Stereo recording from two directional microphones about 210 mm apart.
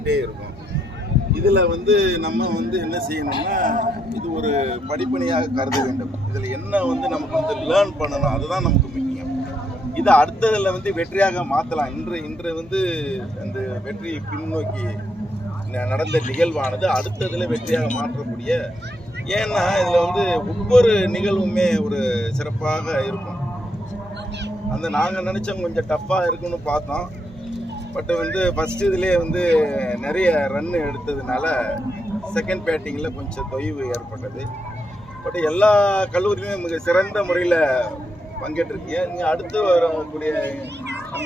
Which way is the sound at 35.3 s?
5° left (ahead or behind).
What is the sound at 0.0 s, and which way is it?
Speech, 55° right (ahead or behind).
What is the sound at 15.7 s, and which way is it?
Speech, 5° left (ahead or behind).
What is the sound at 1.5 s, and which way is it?
A man's voice, 50° right (ahead or behind).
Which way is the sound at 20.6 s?
5° left (ahead or behind).